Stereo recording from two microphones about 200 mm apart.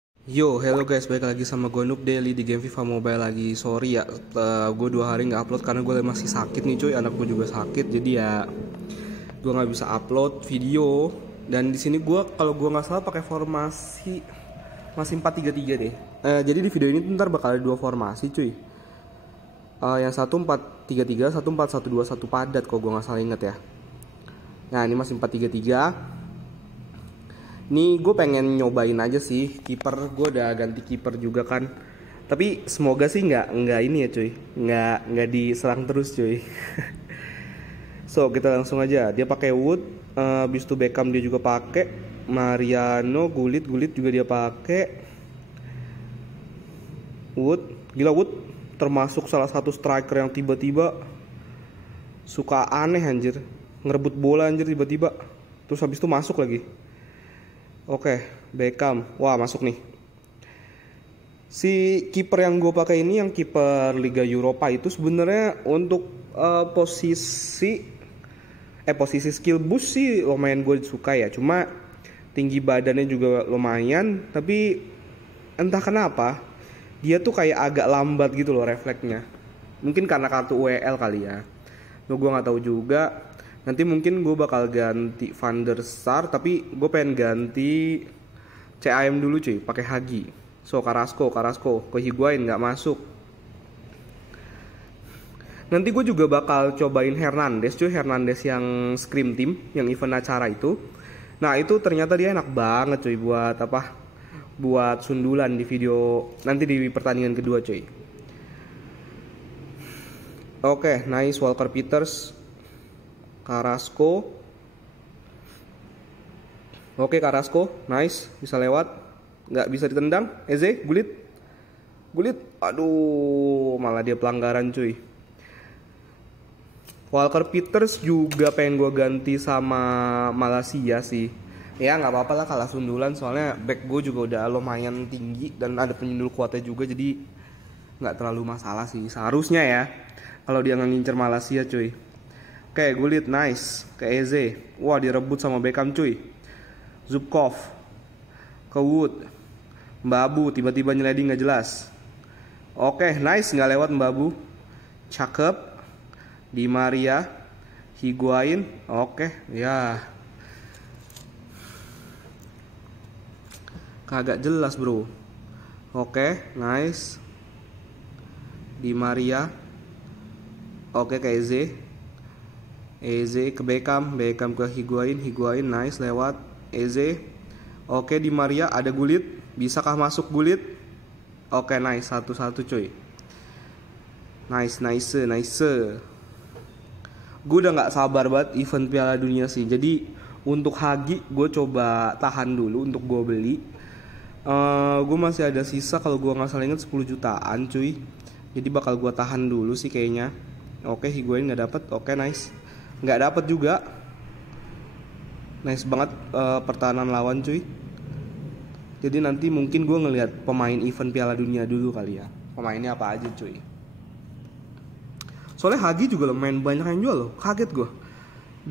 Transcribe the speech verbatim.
Yo, hello guys, balik lagi sama gue Noob Daily di game FIFA Mobile lagi. Sorry ya, uh, gue dua hari nggak upload karena gue masih sakit nih cuy, anak gue juga sakit, jadi ya gue nggak bisa upload video. Dan di sini gue kalau gue nggak salah pakai formasi masih empat tiga tiga nih. Uh, jadi di video ini ntar bakal ada dua formasi cuy. Uh, yang satu empat tiga tiga, satu empat satu dua satu padat kalau gue nggak salah inget ya. Nah ini masih empat tiga tiga. Ini gue pengen nyobain aja sih, kiper gue udah ganti kiper juga kan. Tapi semoga sih nggak nggak ini ya cuy, nggak nggak diserang terus cuy. So kita langsung aja. Dia pakai Wood, uh, habis itu Beckham dia juga pakai, Mariano, Gullit, Gullit juga dia pakai. Wood, gila Wood termasuk salah satu striker yang tiba-tiba suka aneh anjir, ngerebut bola anjir tiba-tiba, terus habis itu masuk lagi. Oke, Beckham, wah masuk nih. Si kiper yang gue pakai ini, yang kiper Liga Eropa itu sebenarnya untuk uh, posisi, eh posisi skill boost sih lumayan gue suka ya. Cuma tinggi badannya juga lumayan, tapi entah kenapa dia tuh kayak agak lambat gitu loh refleksnya. Mungkin karena kartu W L kali ya. Lo gue nggak tahu juga. Nanti mungkin gue bakal ganti Van der Sar, tapi gue pengen ganti C A M dulu cuy, pakai Hagi. So Carrasco, Carrasco ke Higuain nggak masuk. Nanti gue juga bakal cobain Hernandez cuy, Hernandez yang Scream Team, yang event acara itu. Nah itu ternyata dia enak banget cuy buat apa? Buat sundulan di video nanti di pertandingan kedua cuy. Oke, nice. Walker Peters, Carrasco. Oke, Carrasco, nice, bisa lewat, nggak bisa ditendang. Eze, Gullit, Gullit, aduh, malah dia pelanggaran cuy. Walker Peters juga pengen gue ganti sama Malaysia sih. Ya nggak apa-apa lah kalah sundulan, soalnya back gue juga udah lumayan tinggi dan ada penyundul kuatnya juga, jadi nggak terlalu masalah sih seharusnya ya kalau dia nggak ngincer Malaysia cuy. Oke, Gullit, nice. Ke Eze, wah direbut sama Beckham cuy. Zubkov, ke Wood, Mbabu tiba-tiba nyeliding nggak jelas. Oke, nice, nggak lewat Mbabu. Cakep. Di Maria, Higuain, oke, ya. Kagak jelas bro. Oke, nice. Di Maria, oke ke Eze. Eze ke Beckham, Beckham ke Higuain, Higuain nice lewat Eze. Oke di Maria ada Gullit, bisakah masuk Gullit? Oke nice, satu-satu cuy. Nice, nice, nice. Gue udah nggak sabar banget event Piala Dunia sih. Jadi untuk Hagi gue coba tahan dulu untuk gue beli. Uh, gue masih ada sisa kalau gue nggak salah inget sepuluh jutaan cuy. Jadi bakal gue tahan dulu sih kayaknya. Oke Higuain nggak dapet, oke nice. Nggak dapet juga. Nice banget uh, pertahanan lawan cuy. Jadi nanti mungkin gue ngelihat pemain event Piala Dunia dulu kali ya, pemainnya apa aja cuy. Soalnya Hagi juga lumayan banyak yang jual loh, kaget gue.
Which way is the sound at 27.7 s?
15° right (ahead or behind).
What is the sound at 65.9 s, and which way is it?
A man's voice, 15° right (ahead or behind).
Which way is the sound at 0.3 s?
20° right (ahead or behind).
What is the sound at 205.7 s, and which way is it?
A man's voice, 15° right (ahead or behind).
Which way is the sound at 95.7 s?
5° right (ahead or behind).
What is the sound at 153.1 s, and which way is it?
A man's voice, 15° right (ahead or behind).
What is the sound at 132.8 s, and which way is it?
A man's voice, centre (ahead or behind).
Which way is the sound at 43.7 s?
15° right (ahead or behind).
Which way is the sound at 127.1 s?
15° right (ahead or behind).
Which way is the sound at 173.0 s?
15° right (ahead or behind).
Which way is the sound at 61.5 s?
15° right (ahead or behind).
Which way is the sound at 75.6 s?
15° right (ahead or behind).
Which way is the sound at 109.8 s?
15° right (ahead or behind).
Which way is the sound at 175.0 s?
15° right (ahead or behind).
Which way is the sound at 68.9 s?
15° right (ahead or behind).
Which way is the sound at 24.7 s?
15° right (ahead or behind).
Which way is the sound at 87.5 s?
5° right (ahead or behind).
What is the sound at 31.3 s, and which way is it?
A man's voice, 5° right (ahead or behind).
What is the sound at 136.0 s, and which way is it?
Speech, centre (ahead or behind).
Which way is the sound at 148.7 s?
15° right (ahead or behind).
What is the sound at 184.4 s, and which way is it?
A man's voice, 15° right (ahead or behind).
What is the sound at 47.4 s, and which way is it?
A man's voice, 15° right (ahead or behind).